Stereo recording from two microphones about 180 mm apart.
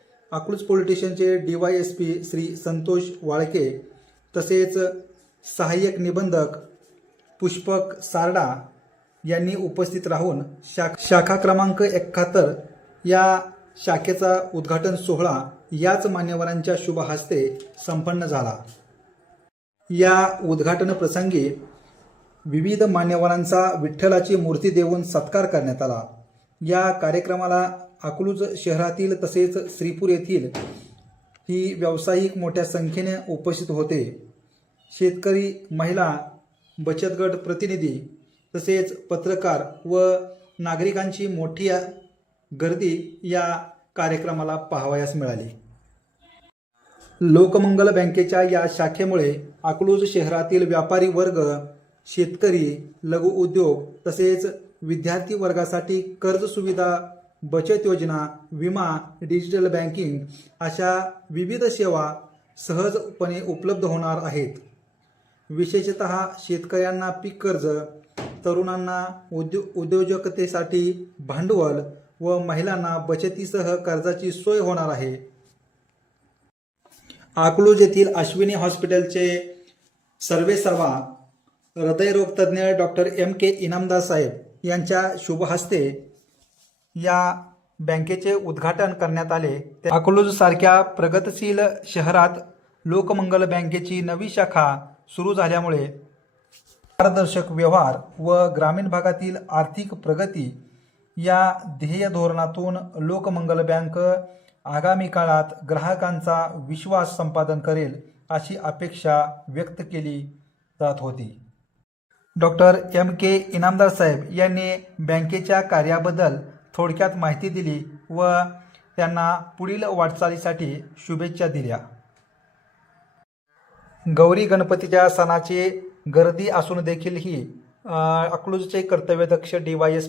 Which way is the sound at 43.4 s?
5° right (ahead or behind).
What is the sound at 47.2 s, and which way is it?
Speech, 10° right (ahead or behind).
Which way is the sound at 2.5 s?
15° right (ahead or behind).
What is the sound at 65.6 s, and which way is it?
A man's voice, 15° right (ahead or behind).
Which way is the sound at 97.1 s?
10° left (ahead or behind).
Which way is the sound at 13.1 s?
10° right (ahead or behind).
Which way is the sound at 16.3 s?
10° right (ahead or behind).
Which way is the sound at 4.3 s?
10° right (ahead or behind).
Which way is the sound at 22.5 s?
10° right (ahead or behind).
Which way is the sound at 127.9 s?
Centre (ahead or behind).